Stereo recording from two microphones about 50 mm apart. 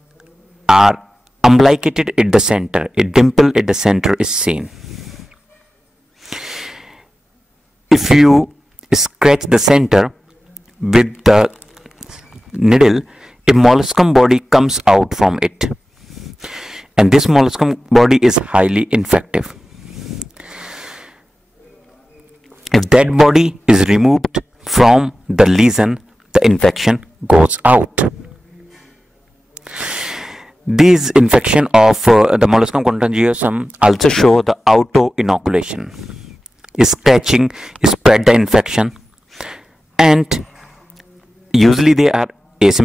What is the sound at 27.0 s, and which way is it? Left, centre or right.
Speech, right.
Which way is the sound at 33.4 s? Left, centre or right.
Right.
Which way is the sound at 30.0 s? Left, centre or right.
Centre.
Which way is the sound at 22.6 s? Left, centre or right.
Centre.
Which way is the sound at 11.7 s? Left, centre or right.
Centre.